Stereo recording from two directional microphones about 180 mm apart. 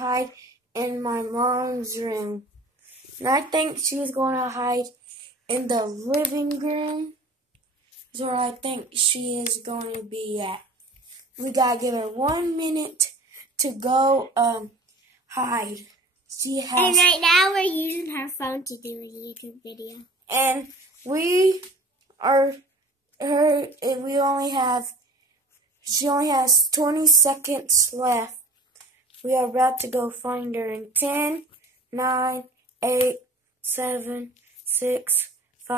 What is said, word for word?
hide in my mom's room. And I think she's going to hide in the living room. That's where I think she is going to be at. We gotta give her one minute to go um hide. She has. And right now we're using her phone to do a YouTube video. And we are her. And we only have. She only has twenty seconds left. We are about to go find her in ten, nine, eight, seven, six.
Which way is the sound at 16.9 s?
Centre (ahead or behind).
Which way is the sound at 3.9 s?
15° right (ahead or behind).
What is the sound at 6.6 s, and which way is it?
Child singing, 35° right (ahead or behind).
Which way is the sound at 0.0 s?
20° right (ahead or behind).